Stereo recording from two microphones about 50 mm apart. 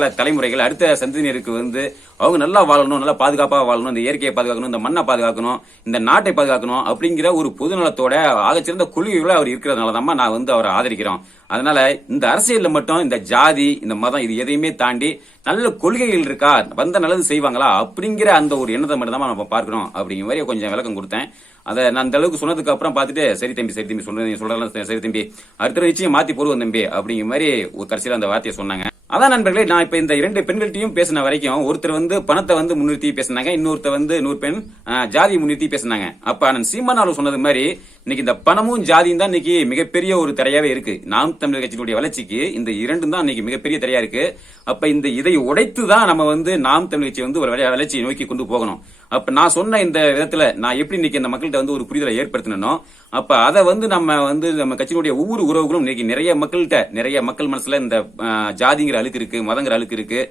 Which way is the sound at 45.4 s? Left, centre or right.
Left.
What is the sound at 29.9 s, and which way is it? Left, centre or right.
A man's voice, left.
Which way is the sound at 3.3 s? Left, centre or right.
Left.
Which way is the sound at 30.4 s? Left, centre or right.
Centre.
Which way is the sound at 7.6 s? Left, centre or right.
Left.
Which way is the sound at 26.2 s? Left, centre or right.
Centre.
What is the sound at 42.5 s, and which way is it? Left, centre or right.
Speech, left.